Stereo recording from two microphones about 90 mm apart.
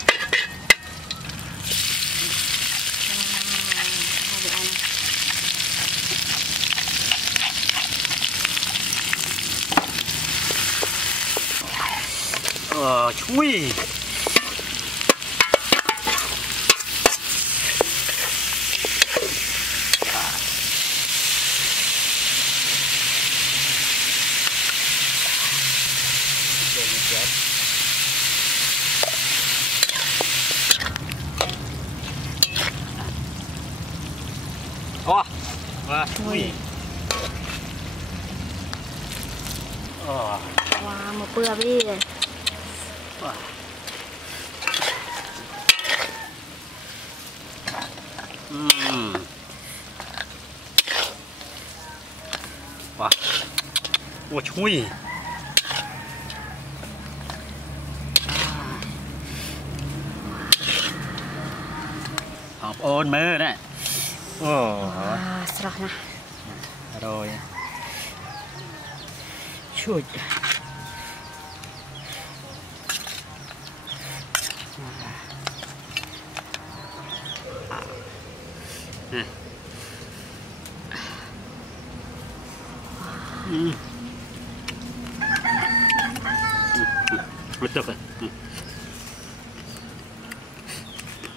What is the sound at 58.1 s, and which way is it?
Stir, 20° right (ahead or behind).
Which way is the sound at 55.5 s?
25° right (ahead or behind).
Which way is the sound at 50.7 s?
15° right (ahead or behind).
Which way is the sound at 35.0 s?
5° left (ahead or behind).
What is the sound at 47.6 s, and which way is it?
Stir, centre (ahead or behind).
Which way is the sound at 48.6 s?
15° right (ahead or behind).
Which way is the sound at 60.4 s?
20° right (ahead or behind).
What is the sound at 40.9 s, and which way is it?
Stir, 10° right (ahead or behind).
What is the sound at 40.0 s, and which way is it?
Frying, 25° left (ahead or behind).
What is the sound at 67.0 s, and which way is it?
Speech, 20° right (ahead or behind).